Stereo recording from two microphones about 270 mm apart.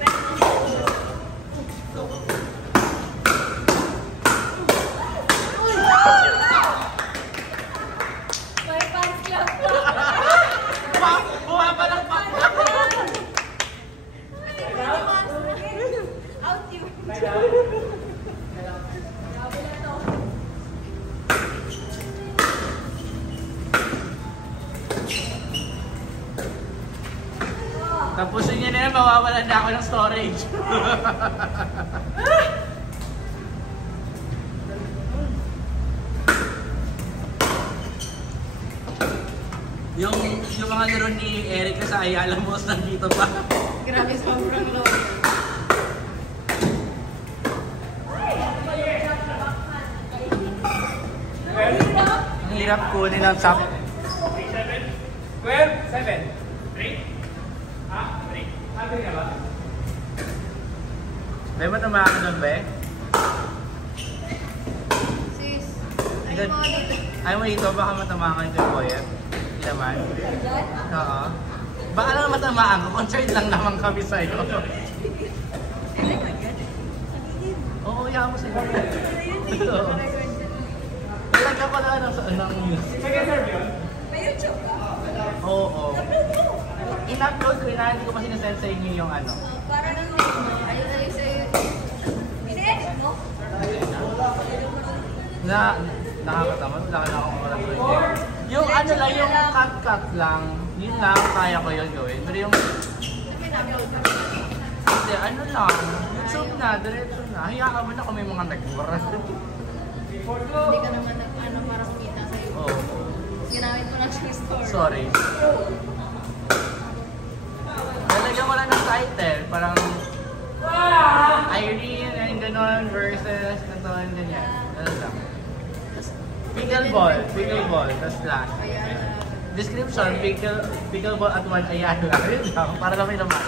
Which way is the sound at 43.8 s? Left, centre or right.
Right.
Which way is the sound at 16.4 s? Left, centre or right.
Right.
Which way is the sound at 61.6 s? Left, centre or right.
Centre.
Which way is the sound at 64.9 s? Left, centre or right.
Centre.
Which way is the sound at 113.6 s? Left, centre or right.
Right.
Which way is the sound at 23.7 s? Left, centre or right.
Centre.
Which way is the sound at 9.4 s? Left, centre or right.
Centre.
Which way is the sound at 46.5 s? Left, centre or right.
Centre.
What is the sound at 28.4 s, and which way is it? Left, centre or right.
A man's voice, centre.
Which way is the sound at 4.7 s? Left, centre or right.
Centre.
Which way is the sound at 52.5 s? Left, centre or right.
Centre.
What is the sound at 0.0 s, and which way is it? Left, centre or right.
Ping, centre.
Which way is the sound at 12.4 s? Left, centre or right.
Centre.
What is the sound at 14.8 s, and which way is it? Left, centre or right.
Chatter, right.